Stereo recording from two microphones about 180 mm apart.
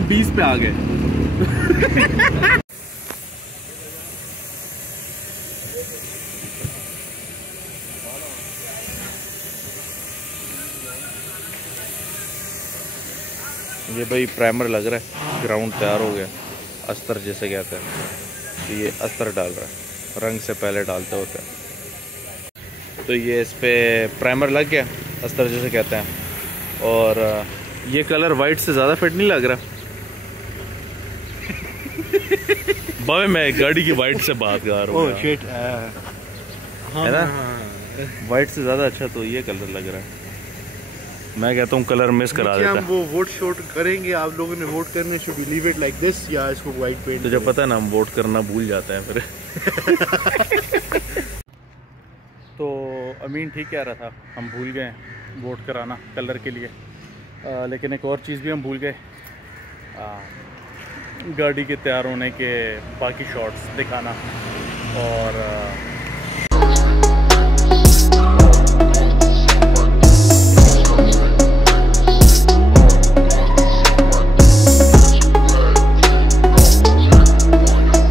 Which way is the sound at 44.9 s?
25° right (ahead or behind).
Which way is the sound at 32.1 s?
10° right (ahead or behind).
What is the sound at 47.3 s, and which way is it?
Speech, 80° right.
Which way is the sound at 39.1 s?
15° right (ahead or behind).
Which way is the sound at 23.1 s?
5° right (ahead or behind).